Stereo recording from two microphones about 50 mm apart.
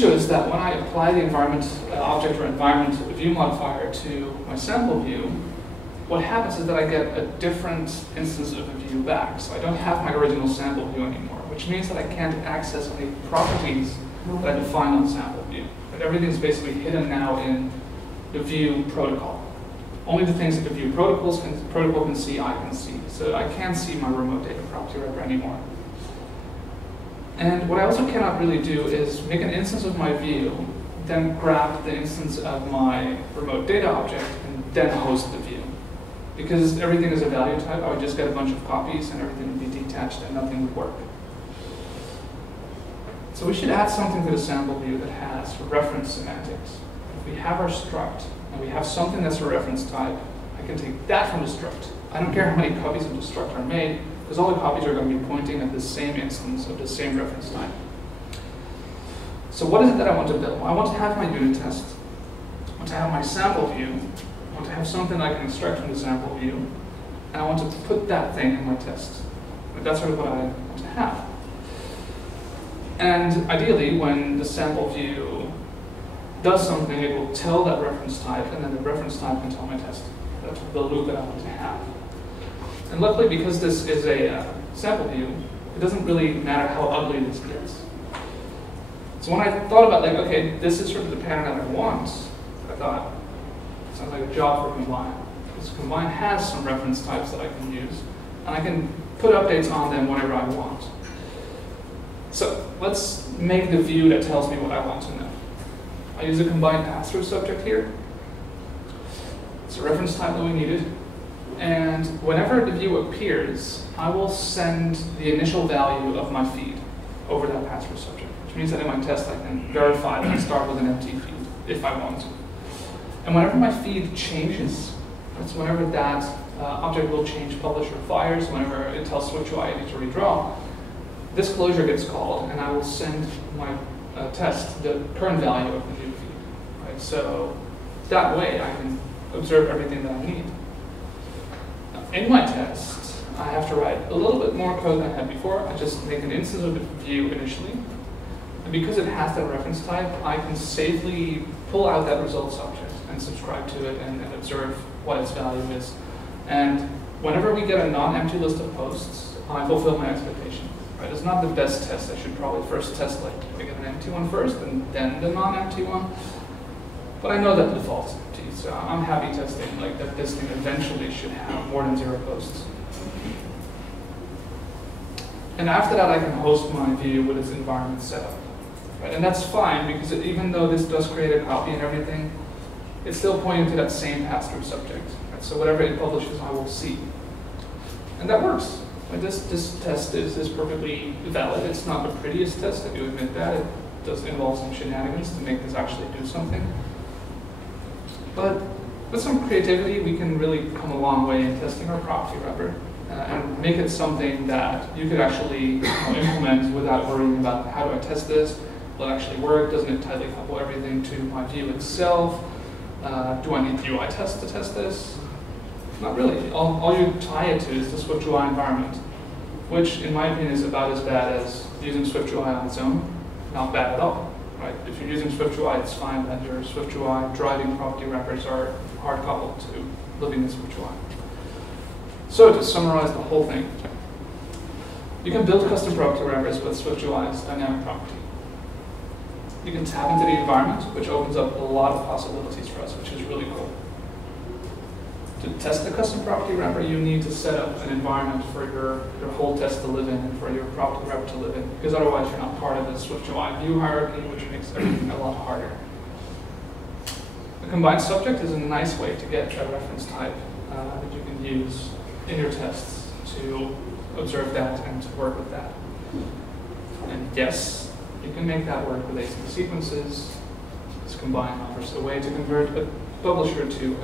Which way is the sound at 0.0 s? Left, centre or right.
Centre.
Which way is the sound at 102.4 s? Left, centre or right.
Centre.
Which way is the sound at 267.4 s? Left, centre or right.
Centre.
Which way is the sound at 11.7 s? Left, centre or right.
Centre.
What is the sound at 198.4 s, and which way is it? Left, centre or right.
A man's voice, centre.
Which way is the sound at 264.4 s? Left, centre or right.
Centre.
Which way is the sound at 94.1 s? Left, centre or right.
Centre.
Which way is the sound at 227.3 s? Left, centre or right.
Centre.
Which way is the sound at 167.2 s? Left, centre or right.
Centre.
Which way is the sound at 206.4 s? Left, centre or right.
Centre.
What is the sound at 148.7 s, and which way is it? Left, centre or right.
A man's voice, centre.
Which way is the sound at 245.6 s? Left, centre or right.
Centre.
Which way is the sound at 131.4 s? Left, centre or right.
Centre.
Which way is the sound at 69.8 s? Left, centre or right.
Centre.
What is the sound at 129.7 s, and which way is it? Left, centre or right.
Speech, centre.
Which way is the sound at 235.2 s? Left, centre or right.
Centre.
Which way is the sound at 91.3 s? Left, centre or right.
Centre.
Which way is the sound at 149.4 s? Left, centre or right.
Centre.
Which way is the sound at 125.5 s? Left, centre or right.
Centre.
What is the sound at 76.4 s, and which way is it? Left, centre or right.
A man's voice, centre.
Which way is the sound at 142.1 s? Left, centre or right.
Centre.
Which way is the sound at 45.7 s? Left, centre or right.
Centre.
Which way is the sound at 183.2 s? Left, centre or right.
Centre.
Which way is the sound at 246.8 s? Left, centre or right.
Centre.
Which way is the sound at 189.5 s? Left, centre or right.
Centre.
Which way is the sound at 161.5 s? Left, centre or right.
Centre.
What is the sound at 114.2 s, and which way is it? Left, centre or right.
A man's voice, centre.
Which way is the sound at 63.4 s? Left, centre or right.
Centre.